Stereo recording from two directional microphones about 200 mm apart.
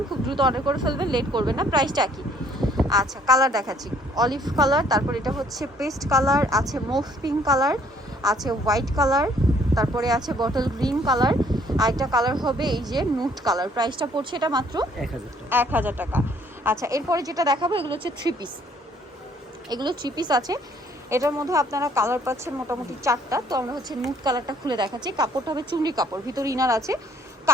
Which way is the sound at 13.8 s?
25° right (ahead or behind).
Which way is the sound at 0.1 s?
25° right (ahead or behind).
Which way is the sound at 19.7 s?
20° right (ahead or behind).